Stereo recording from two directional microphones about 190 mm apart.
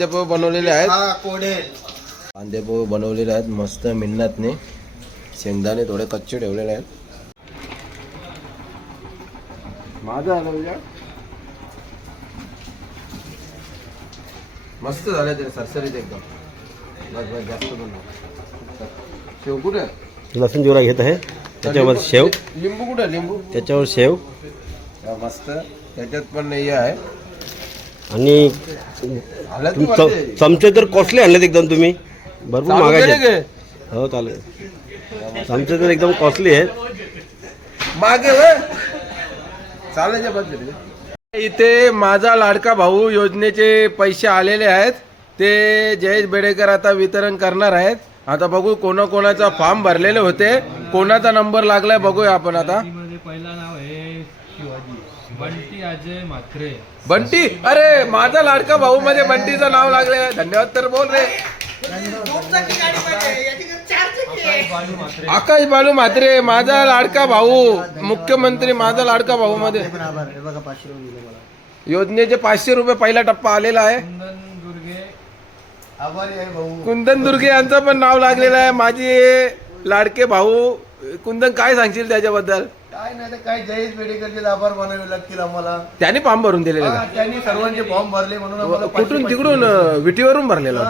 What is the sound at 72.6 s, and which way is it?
Speech, 15° left (ahead or behind).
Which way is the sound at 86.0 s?
5° right (ahead or behind).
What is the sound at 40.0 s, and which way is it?
Speech, 5° left (ahead or behind).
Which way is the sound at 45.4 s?
Centre (ahead or behind).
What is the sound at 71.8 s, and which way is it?
A man's voice, 5° left (ahead or behind).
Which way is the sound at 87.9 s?
10° left (ahead or behind).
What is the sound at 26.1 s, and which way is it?
A man's voice, 5° left (ahead or behind).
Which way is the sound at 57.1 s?
5° right (ahead or behind).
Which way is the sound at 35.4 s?
Centre (ahead or behind).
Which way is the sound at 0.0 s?
Centre (ahead or behind).